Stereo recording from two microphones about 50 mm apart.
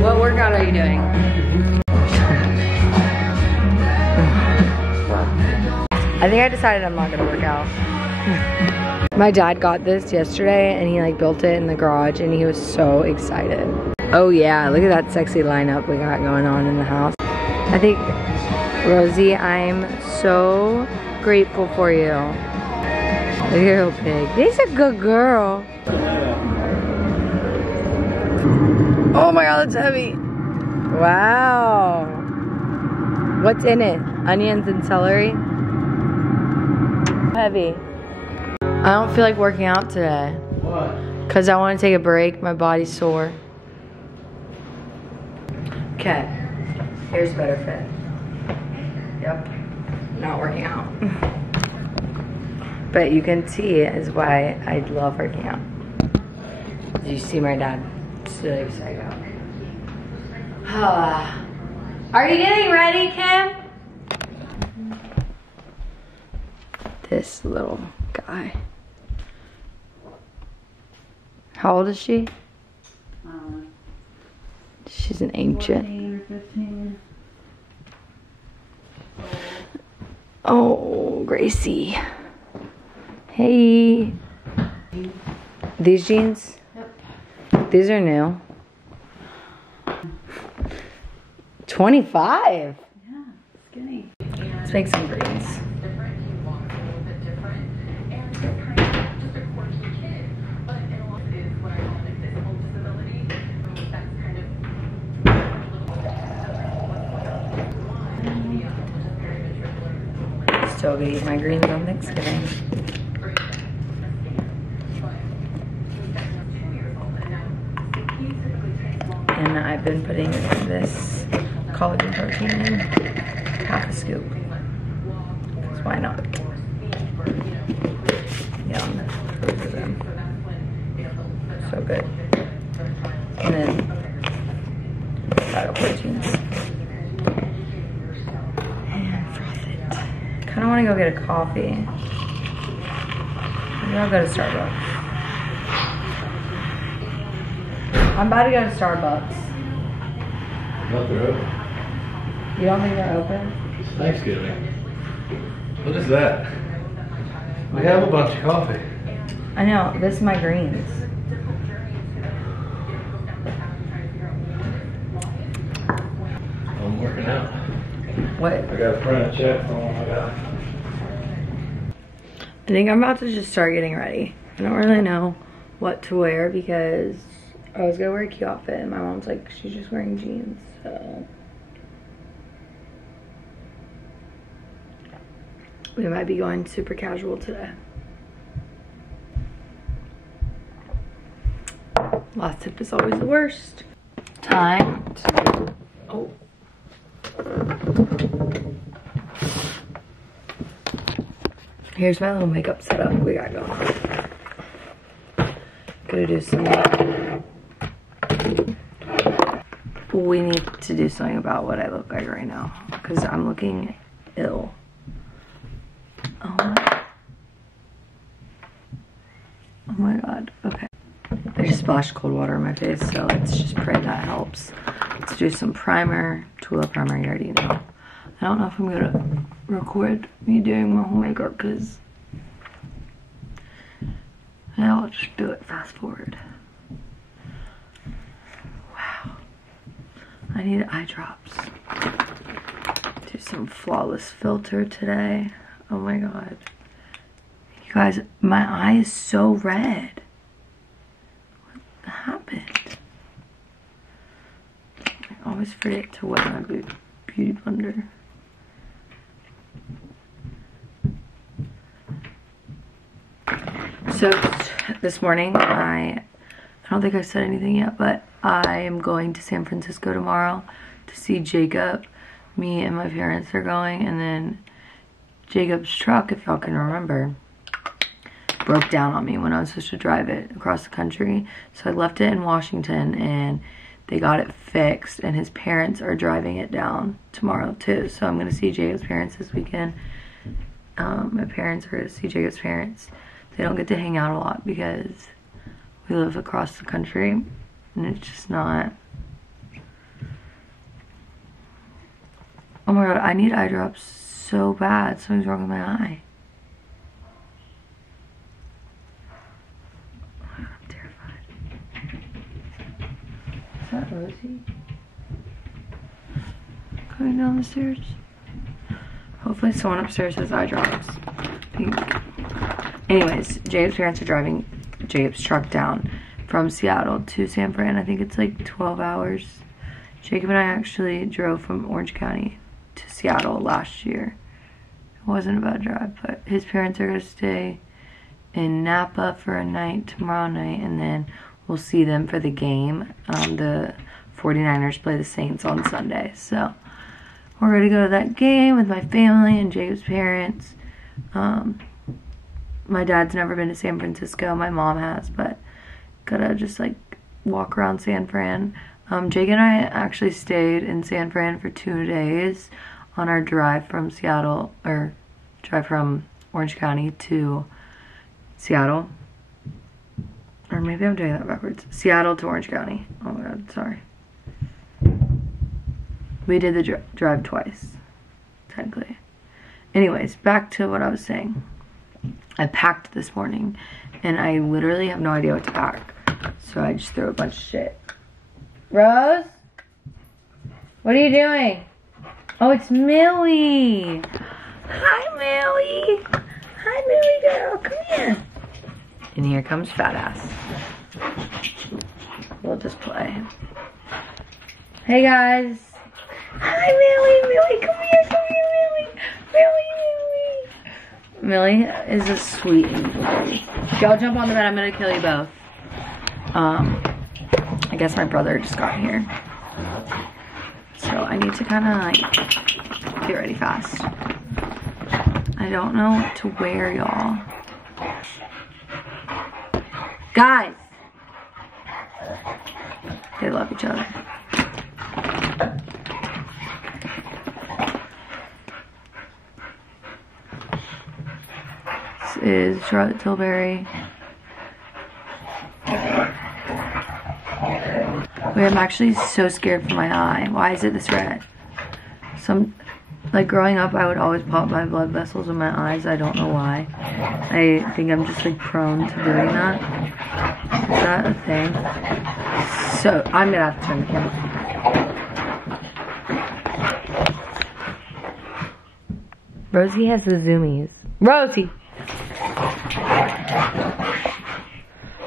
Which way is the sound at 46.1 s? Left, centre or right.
Left.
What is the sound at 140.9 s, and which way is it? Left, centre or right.
Speech, centre.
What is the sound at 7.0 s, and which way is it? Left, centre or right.
Speech, left.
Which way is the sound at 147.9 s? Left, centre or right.
Left.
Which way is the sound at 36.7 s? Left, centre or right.
Centre.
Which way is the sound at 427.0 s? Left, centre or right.
Left.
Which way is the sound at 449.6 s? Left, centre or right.
Left.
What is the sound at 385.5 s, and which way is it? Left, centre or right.
Speech, right.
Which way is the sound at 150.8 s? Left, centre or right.
Left.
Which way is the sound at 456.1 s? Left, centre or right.
Left.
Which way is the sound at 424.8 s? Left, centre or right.
Left.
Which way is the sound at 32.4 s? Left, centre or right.
Centre.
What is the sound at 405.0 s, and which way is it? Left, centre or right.
Speech, left.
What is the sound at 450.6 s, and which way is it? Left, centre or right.
Speech, centre.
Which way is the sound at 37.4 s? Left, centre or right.
Right.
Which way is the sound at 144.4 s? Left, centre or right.
Centre.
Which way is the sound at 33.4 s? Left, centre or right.
Right.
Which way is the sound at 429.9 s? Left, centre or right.
Left.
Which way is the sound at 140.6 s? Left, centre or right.
Centre.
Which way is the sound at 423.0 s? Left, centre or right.
Right.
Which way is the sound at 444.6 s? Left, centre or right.
Left.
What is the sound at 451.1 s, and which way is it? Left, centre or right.
Speech, right.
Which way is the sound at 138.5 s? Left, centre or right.
Left.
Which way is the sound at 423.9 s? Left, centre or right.
Right.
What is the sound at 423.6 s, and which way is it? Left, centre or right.
Speech, centre.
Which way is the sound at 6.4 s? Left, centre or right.
Centre.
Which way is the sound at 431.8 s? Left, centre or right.
Left.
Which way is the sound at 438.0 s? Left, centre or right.
Left.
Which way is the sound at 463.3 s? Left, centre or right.
Left.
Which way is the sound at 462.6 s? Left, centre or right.
Left.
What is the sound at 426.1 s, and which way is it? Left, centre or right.
Speech, left.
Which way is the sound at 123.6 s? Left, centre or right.
Left.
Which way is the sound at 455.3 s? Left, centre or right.
Left.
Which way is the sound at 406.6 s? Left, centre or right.
Left.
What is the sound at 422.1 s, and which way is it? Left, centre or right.
Speech, left.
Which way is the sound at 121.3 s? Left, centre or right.
Right.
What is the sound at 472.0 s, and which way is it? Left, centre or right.
Dog, left.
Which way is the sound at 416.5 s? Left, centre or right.
Left.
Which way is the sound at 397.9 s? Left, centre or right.
Left.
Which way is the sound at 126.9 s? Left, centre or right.
Left.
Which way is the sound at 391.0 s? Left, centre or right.
Left.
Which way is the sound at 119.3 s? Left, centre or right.
Left.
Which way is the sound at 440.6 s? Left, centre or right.
Left.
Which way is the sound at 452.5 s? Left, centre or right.
Centre.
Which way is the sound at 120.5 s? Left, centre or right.
Left.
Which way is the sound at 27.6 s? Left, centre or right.
Right.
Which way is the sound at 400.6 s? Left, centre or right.
Left.